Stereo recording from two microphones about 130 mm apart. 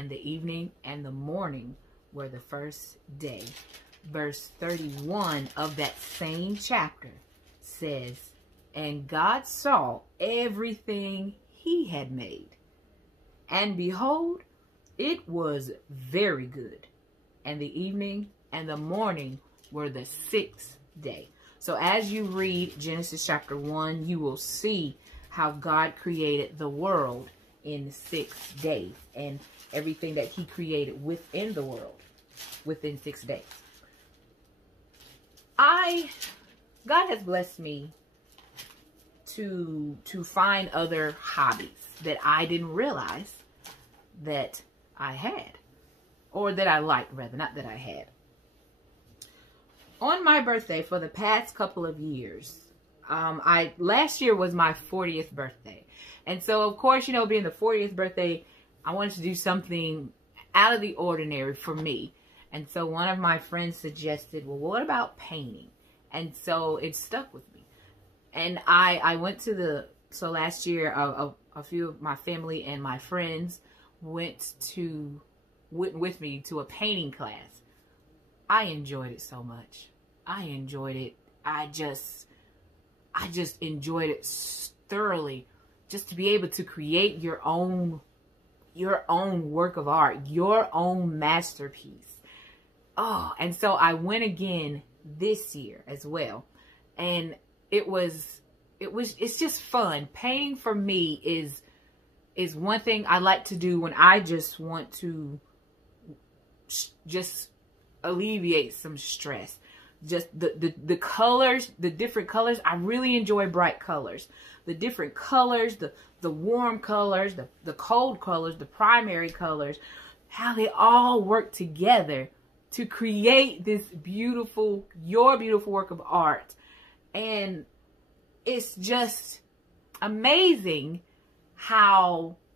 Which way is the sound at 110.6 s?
15° right (ahead or behind).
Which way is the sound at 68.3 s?
20° right (ahead or behind).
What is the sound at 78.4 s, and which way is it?
Speech, 20° right (ahead or behind).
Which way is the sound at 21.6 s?
20° right (ahead or behind).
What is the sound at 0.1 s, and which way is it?
A woman's voice, 20° right (ahead or behind).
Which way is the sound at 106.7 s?
15° right (ahead or behind).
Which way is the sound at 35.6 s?
20° right (ahead or behind).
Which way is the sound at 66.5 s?
20° right (ahead or behind).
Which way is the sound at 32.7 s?
20° right (ahead or behind).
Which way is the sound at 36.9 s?
20° right (ahead or behind).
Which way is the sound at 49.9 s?
25° right (ahead or behind).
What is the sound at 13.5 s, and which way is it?
A woman's voice, 25° right (ahead or behind).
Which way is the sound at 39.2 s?
20° right (ahead or behind).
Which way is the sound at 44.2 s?
20° right (ahead or behind).